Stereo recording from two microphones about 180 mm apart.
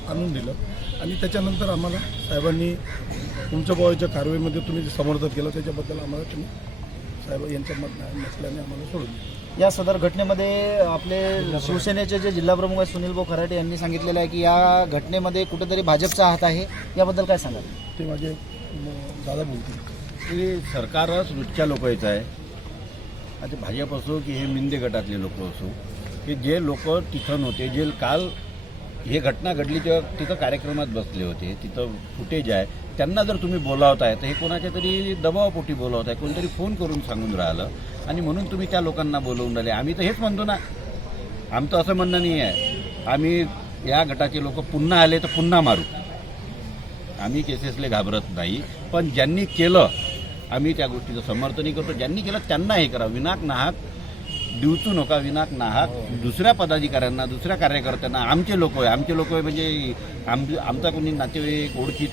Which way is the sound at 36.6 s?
30° left (ahead or behind).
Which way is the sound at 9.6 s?
35° left (ahead or behind).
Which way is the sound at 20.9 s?
5° left (ahead or behind).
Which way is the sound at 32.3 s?
10° left (ahead or behind).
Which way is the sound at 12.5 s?
25° left (ahead or behind).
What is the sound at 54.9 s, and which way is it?
A man's voice, 5° left (ahead or behind).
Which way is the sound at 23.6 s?
15° left (ahead or behind).